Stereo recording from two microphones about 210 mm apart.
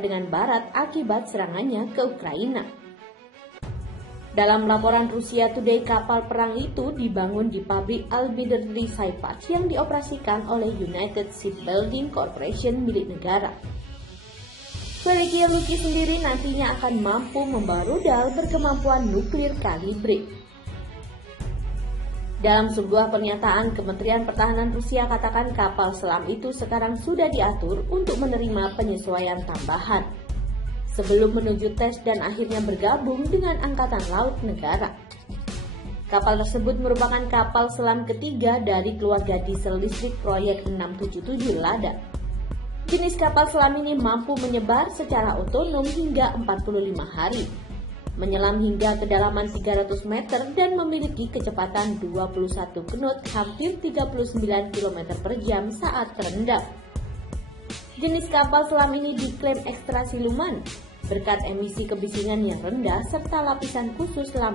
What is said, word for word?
dengan Barat akibat serangannya ke Ukraina. Dalam laporan Rusia Today, kapal perang itu dibangun di pabrik Almirante Saipat yang dioperasikan oleh United Shipbuilding Corporation milik negara. Proyek Lucky sendiri nantinya akan mampu membawa rudal berkemampuan nuklir kalibre. Dalam sebuah pernyataan, Kementerian Pertahanan Rusia katakan kapal selam itu sekarang sudah diatur untuk menerima penyesuaian tambahan sebelum menuju tes dan akhirnya bergabung dengan Angkatan Laut negara. Kapal tersebut merupakan kapal selam ketiga dari keluarga diesel listrik proyek enam tujuh tujuh Lada. Jenis kapal selam ini mampu menyebar secara otonom hingga empat puluh lima hari, menyelam hingga kedalaman tiga ratus meter dan memiliki kecepatan dua puluh satu knot hampir tiga puluh sembilan kilometer per jam saat terendam. Jenis kapal selam ini diklaim ekstra siluman berkat emisi kebisingan yang rendah serta lapisan khusus lampu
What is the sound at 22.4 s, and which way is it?
A woman's voice, 20° right (ahead or behind).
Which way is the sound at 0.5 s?
25° right (ahead or behind).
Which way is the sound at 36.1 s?
20° right (ahead or behind).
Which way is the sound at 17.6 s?
15° right (ahead or behind).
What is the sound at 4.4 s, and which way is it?
A woman's voice, 20° right (ahead or behind).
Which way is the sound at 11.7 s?
20° right (ahead or behind).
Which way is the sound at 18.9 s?
Centre (ahead or behind).